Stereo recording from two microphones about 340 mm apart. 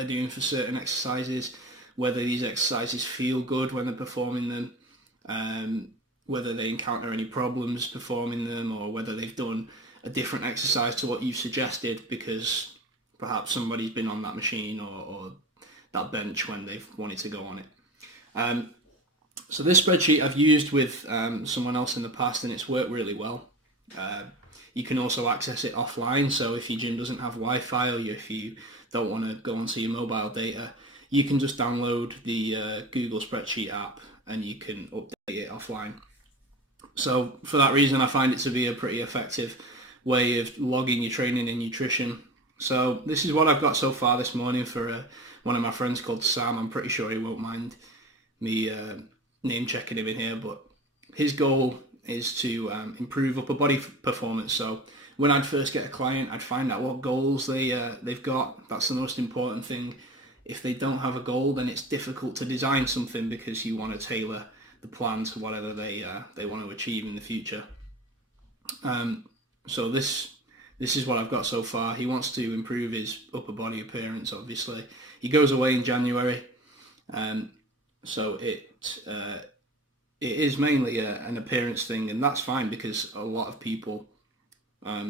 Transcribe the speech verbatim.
they're doing for certain exercises, whether these exercises feel good when they're performing them, um, whether they encounter any problems performing them, or whether they've done a different exercise to what you've suggested because perhaps somebody's been on that machine or, or that bench when they've wanted to go on it. Um, so this spreadsheet I've used with um, someone else in the past, and it's worked really well. Uh, you can also access it offline, so if your gym doesn't have Wi-Fi, or if you don't want to go onto your mobile data, you can just download the uh, Google Spreadsheet app and you can update it offline. So for that reason, I find it to be a pretty effective way of logging your training and nutrition. So this is what I've got so far this morning for uh, one of my friends called Sam. I'm pretty sure he won't mind me uh, name checking him in here, but his goal is to um, improve upper body performance. So when I'd first get a client, I'd find out what goals they, uh, they've got. That's the most important thing. If they don't have a goal, then it's difficult to design something because you want to tailor the plan to whatever they uh, they want to achieve in the future. Um, so this this is what I've got so far. He wants to improve his upper body appearance, obviously. He goes away in January, um, so it uh, it is mainly a, an appearance thing, and that's fine because a lot of people um,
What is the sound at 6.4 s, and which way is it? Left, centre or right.
Speech, right.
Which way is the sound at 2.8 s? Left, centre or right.
Right.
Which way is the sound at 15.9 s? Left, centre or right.
Centre.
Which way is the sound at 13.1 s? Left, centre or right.
Centre.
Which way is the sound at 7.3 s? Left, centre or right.
Centre.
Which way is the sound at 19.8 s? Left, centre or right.
Right.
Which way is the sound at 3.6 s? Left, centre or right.
Centre.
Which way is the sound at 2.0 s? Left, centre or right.
Centre.